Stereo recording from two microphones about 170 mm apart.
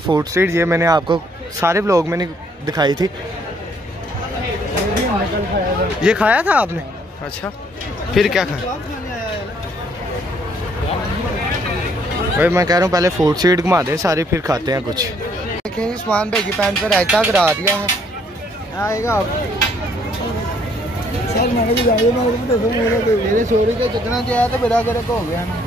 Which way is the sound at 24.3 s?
10° left (ahead or behind).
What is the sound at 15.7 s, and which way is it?
Speech, 5° left (ahead or behind).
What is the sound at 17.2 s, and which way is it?
Music, 10° right (ahead or behind).